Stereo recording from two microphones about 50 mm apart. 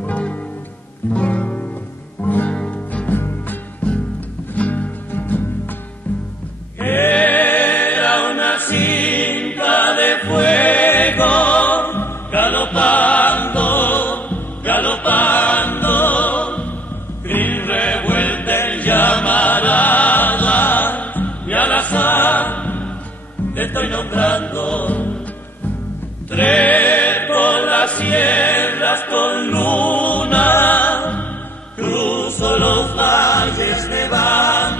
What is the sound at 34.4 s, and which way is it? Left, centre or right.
Music, left.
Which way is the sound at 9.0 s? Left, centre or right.
Left.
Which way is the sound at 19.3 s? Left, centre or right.
Left.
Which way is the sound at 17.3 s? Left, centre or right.
Left.